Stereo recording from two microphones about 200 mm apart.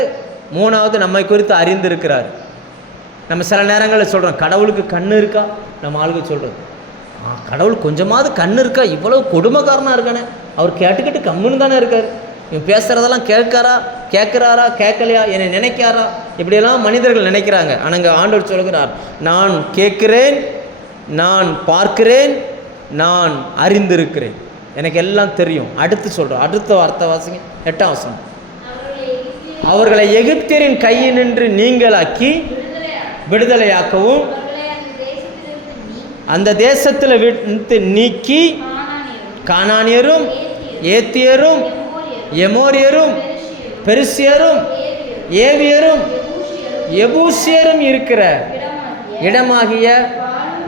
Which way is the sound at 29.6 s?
45° right (ahead or behind).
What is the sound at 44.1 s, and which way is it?
A man's voice, 40° right (ahead or behind).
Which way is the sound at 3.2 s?
50° right (ahead or behind).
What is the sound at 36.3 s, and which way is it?
A man's voice, 40° right (ahead or behind).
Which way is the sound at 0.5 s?
45° right (ahead or behind).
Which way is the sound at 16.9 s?
50° right (ahead or behind).